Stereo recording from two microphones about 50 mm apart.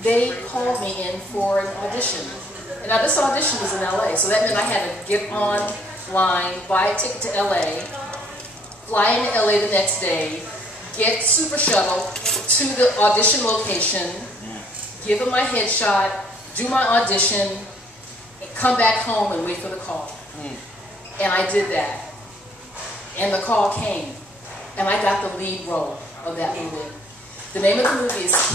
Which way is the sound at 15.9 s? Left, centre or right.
Centre.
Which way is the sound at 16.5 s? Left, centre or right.
Left.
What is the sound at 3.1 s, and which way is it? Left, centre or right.
A woman's voice, left.